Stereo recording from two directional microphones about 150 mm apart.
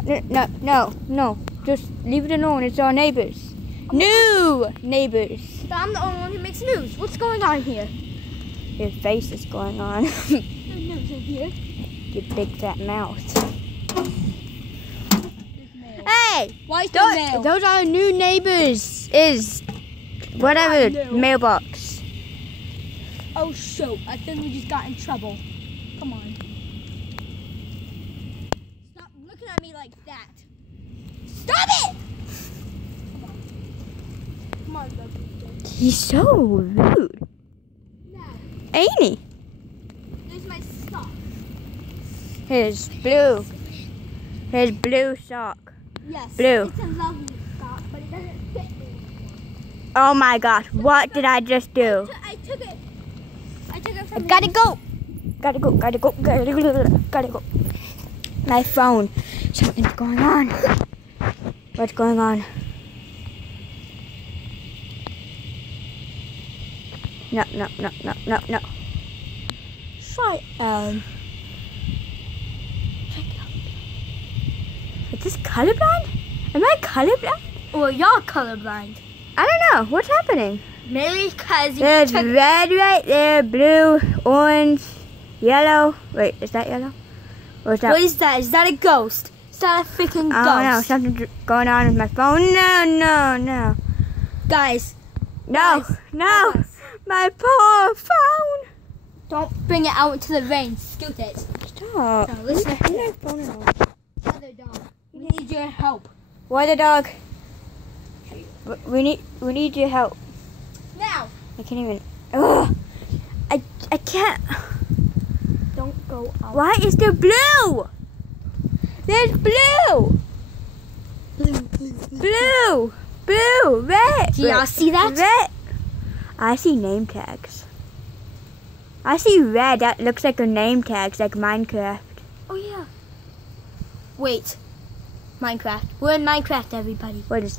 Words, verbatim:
No, no, no. Just leave it alone. It's our neighbors. Oh. New neighbors. But I'm the only one who makes news. What's going on here? Your face is going on. There's news in here. Your big fat mouth. Hey! Why is there mail? Those are new neighbors. Is whatever mailbox. Oh shoot! I think we just got in trouble. Come on. Stop looking at me like that. Stop it! Come on. Come on, baby. He's so rude. No. Ain't he? There's my sock. His blue. His blue sock. Yes. Blue. It's a lovely sock, but it doesn't fit me. Oh my gosh! What did I just do? I took it. I took it from. I gotta go. Gotta go. Gotta go. Gotta go. Gotta go. My phone. Something's going on. What's going on? No, no, no, no, no, no. Try um. Check it out. Is this colorblind? Am I colorblind? Well, you're colorblind. I don't know. What's happening? Maybe because you There's took red right there, blue, orange, yellow. Wait, is that yellow? Or is that? What is that? Is that a ghost? Is that a freaking ghost? I don't know. Something's going on with my phone. No, no, no. Guys. No, guys, no. Guys. My poor phone. Don't bring it out into the rain. Scoot it. Stop. No, listen. My phone at all. Other dog. We need your help. Weather dog. We need we need your help. Now. I can't even. Ugh. I I can't. Don't go out. Why is there blue? There's blue. Blue, blue, blue, blue, red. Do y'all see that? Red. I see name tags. I see red. That looks like a name tags, like Minecraft. Oh yeah. Wait. Minecraft. We're in Minecraft, everybody. What is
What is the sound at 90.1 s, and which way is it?
A child's voice, 5° right (ahead or behind).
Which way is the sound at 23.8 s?
55° left (ahead or behind).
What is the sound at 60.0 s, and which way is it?
Speech, 35° left (ahead or behind).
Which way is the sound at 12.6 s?
25° left (ahead or behind).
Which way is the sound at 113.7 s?
5° right (ahead or behind).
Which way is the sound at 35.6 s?
80° left.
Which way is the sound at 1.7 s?
40° left (ahead or behind).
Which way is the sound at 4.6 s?
50° left (ahead or behind).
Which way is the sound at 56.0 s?
10° left (ahead or behind).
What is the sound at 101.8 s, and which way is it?
Speech, 50° left (ahead or behind).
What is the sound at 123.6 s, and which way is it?
Speech, centre (ahead or behind).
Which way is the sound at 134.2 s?
30° right (ahead or behind).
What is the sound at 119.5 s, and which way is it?
Speech, 35° left (ahead or behind).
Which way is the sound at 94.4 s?
35° right (ahead or behind).